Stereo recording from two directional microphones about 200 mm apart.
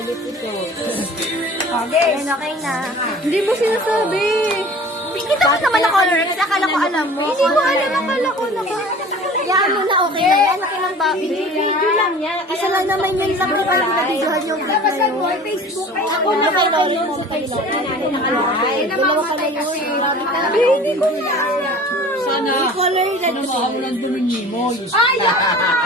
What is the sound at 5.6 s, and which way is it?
A woman's voice, centre (ahead or behind).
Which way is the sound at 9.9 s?
25° right (ahead or behind).